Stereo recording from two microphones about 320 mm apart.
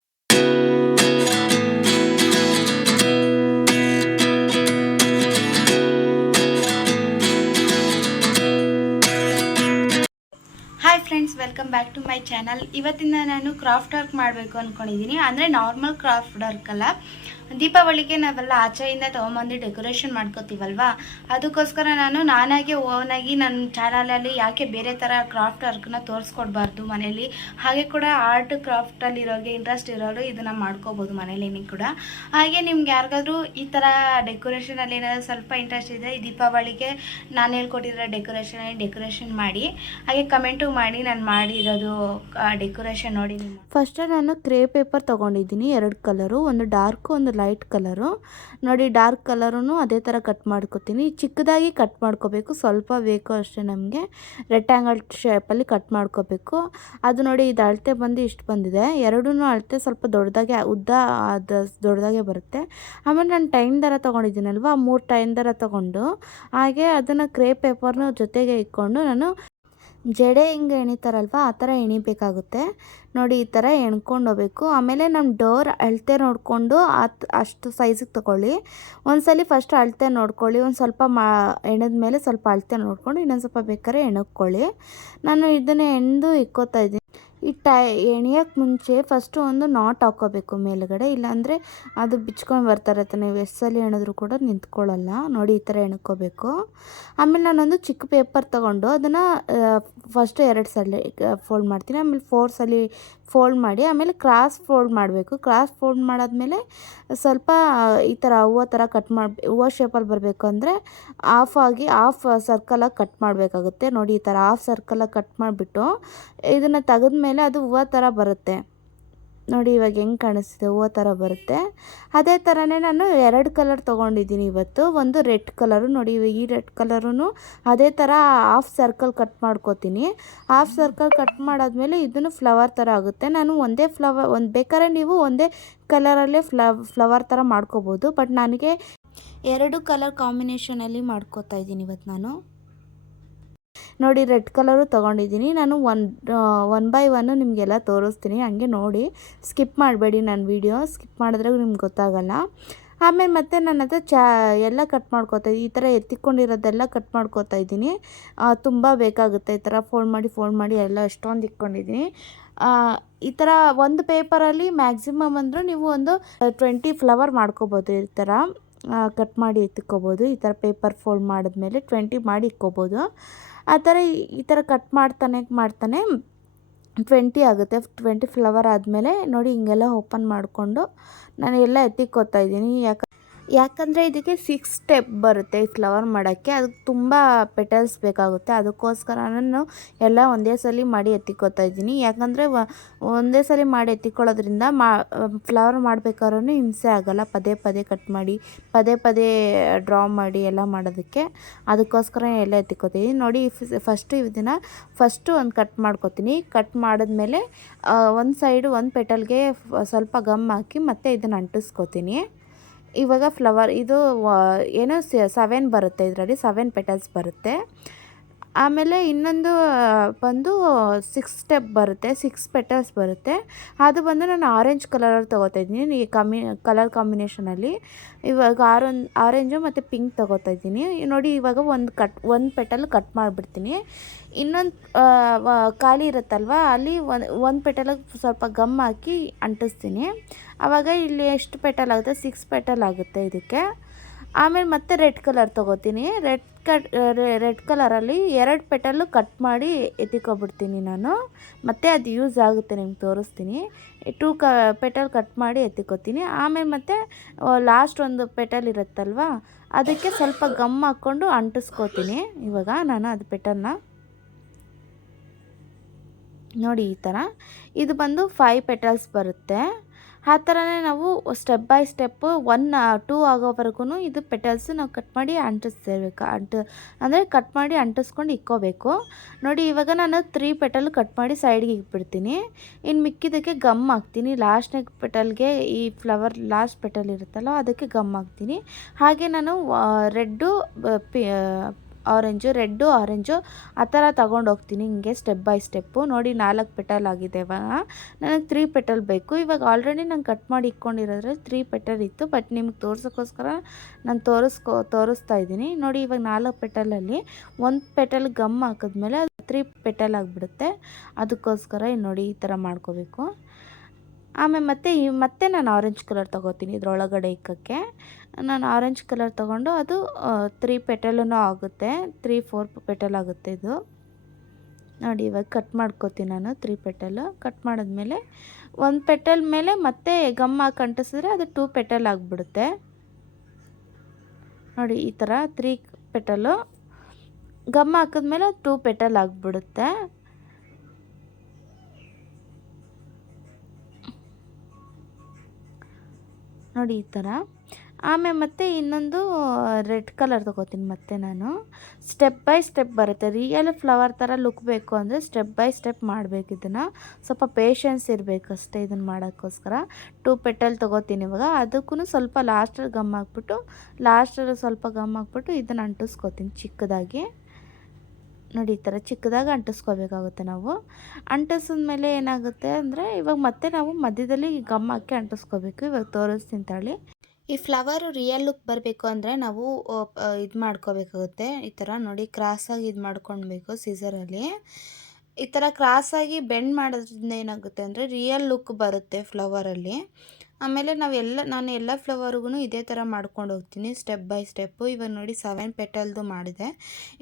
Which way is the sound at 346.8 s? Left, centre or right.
Centre.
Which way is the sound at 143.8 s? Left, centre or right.
Centre.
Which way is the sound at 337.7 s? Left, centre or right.
Centre.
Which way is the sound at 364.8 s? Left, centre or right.
Centre.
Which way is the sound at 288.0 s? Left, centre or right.
Centre.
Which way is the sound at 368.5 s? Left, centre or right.
Centre.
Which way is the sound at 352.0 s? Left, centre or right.
Centre.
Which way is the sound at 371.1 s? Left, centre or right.
Centre.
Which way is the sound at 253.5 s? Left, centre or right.
Centre.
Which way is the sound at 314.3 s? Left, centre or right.
Centre.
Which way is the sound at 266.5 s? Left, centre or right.
Centre.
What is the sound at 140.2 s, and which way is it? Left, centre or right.
Speech, centre.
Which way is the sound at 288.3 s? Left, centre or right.
Centre.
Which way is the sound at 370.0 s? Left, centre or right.
Centre.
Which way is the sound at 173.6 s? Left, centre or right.
Centre.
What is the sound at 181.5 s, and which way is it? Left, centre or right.
A woman's voice, centre.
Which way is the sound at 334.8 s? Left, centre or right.
Centre.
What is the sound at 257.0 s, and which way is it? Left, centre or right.
A woman's voice, centre.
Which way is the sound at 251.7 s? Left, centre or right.
Centre.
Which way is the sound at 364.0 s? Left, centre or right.
Centre.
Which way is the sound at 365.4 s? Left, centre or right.
Centre.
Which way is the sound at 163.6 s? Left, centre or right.
Centre.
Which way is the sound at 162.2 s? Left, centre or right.
Centre.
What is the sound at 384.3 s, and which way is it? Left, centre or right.
A woman's voice, centre.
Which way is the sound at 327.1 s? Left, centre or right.
Centre.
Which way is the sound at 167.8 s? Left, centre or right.
Centre.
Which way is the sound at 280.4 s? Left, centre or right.
Centre.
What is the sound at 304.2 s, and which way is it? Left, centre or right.
A woman's voice, centre.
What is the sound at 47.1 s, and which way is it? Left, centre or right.
A woman's voice, centre.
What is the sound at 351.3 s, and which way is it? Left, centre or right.
A woman's voice, centre.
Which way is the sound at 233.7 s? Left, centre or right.
Centre.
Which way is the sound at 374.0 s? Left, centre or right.
Centre.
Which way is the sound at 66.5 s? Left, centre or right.
Centre.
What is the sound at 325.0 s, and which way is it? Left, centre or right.
A woman's voice, centre.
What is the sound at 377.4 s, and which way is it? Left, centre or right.
A woman's voice, centre.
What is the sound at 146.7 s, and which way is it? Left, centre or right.
Speech, centre.